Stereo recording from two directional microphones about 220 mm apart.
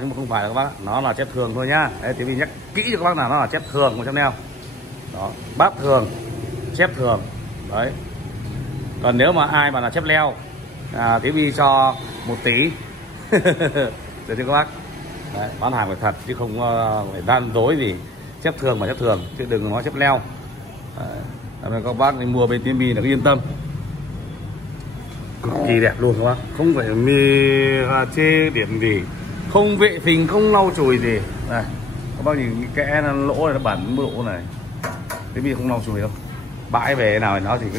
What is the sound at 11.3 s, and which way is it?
A man's voice, 15° right (ahead or behind).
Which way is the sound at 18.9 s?
15° right (ahead or behind).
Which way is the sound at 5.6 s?
15° right (ahead or behind).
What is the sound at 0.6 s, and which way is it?
A man's voice, 20° right (ahead or behind).